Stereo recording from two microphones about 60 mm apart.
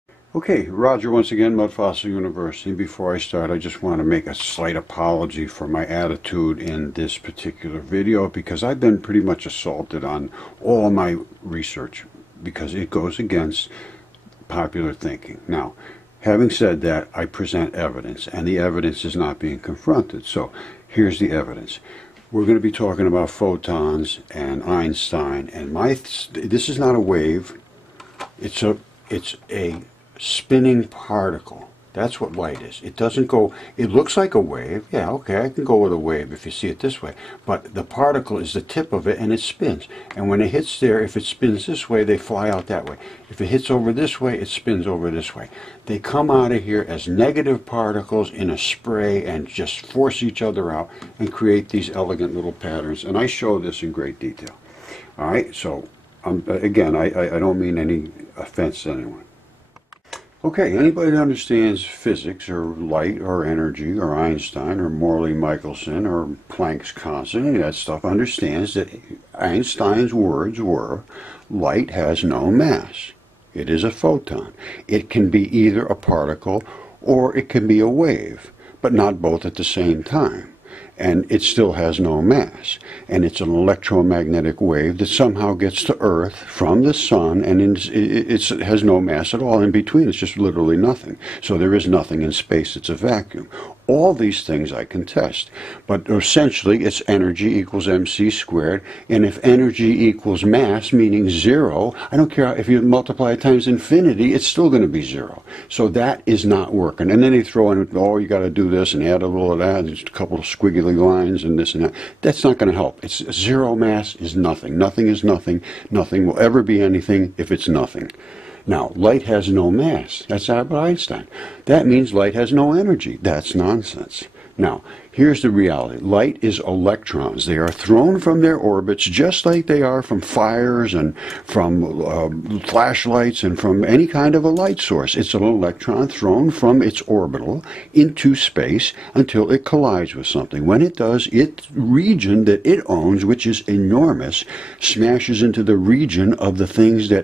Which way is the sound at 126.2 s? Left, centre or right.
Centre.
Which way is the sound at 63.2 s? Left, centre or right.
Right.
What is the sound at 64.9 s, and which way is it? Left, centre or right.
Speech, centre.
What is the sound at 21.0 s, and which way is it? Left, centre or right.
Speech, centre.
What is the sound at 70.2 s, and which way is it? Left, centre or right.
Speech, centre.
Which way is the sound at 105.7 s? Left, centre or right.
Centre.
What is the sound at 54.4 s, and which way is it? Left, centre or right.
Speech, centre.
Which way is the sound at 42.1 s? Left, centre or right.
Centre.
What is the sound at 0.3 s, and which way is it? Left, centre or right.
Speech, centre.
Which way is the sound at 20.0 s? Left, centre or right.
Left.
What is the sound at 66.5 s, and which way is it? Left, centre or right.
Speech, right.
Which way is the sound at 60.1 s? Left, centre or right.
Centre.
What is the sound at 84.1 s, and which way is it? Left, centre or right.
Speech, centre.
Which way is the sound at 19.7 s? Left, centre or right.
Centre.